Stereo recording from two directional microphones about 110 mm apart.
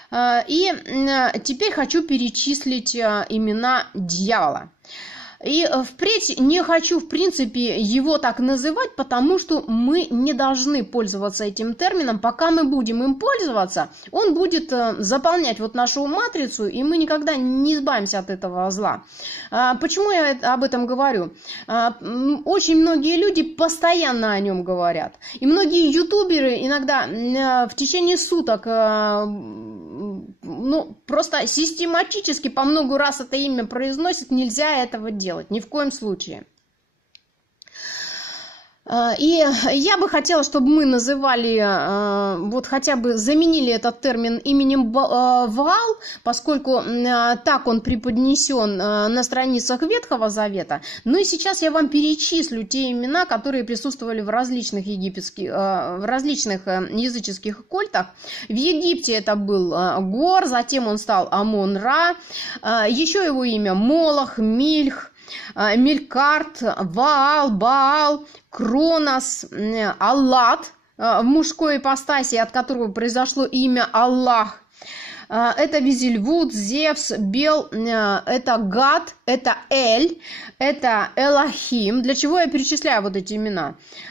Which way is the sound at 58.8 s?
15° left (ahead or behind).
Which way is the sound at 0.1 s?
5° left (ahead or behind).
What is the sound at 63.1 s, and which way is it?
Speech, 20° left (ahead or behind).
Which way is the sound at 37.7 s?
20° left (ahead or behind).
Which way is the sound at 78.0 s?
15° left (ahead or behind).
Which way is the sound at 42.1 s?
25° left (ahead or behind).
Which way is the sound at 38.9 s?
30° left (ahead or behind).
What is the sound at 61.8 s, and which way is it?
A woman's voice, 10° left (ahead or behind).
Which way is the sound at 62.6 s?
25° left (ahead or behind).